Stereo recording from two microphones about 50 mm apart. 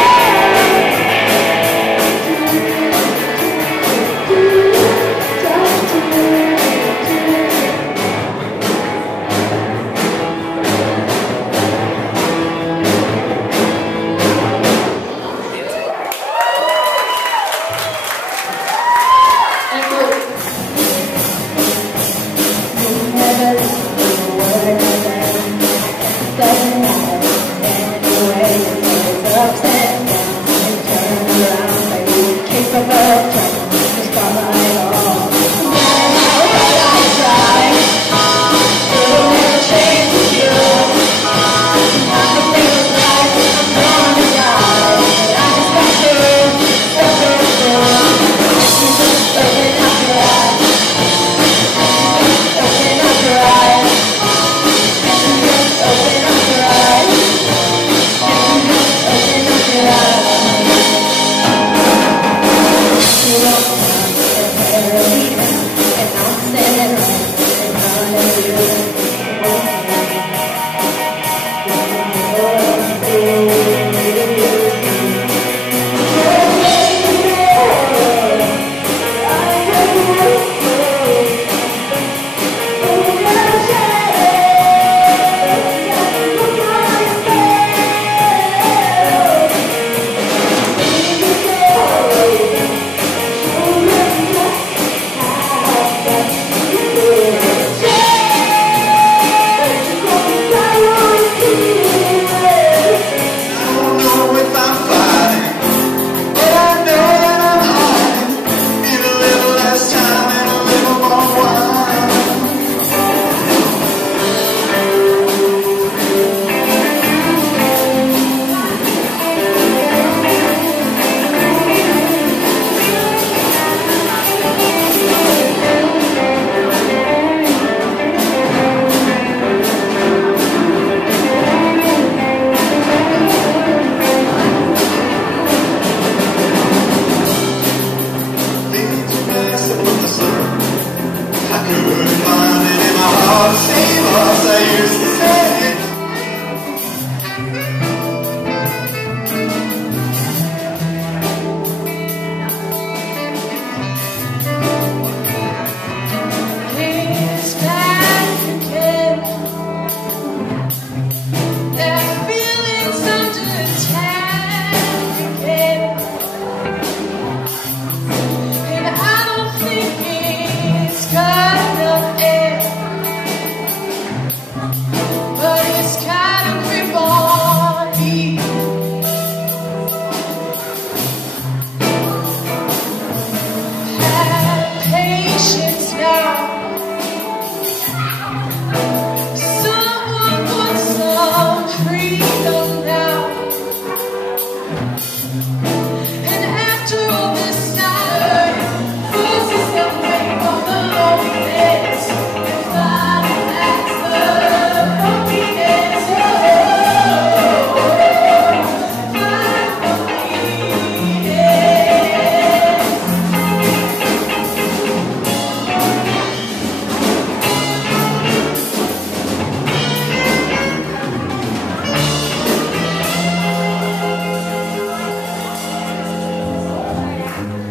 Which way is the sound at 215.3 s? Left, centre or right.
Centre.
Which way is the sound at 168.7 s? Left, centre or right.
Left.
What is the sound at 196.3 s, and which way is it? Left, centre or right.
Music, centre.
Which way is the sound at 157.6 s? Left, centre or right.
Centre.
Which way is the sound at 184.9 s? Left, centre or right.
Left.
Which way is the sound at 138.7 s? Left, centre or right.
Left.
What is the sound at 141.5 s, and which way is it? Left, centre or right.
Music, left.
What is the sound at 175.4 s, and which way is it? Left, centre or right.
Music, left.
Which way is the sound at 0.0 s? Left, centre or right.
Centre.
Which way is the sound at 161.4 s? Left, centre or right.
Centre.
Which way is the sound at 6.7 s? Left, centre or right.
Centre.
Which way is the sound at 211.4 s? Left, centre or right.
Centre.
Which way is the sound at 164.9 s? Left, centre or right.
Centre.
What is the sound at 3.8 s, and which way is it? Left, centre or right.
Music, centre.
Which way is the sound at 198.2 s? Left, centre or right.
Centre.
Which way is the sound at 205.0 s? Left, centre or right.
Centre.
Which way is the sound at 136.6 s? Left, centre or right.
Centre.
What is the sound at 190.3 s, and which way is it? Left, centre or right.
Music, centre.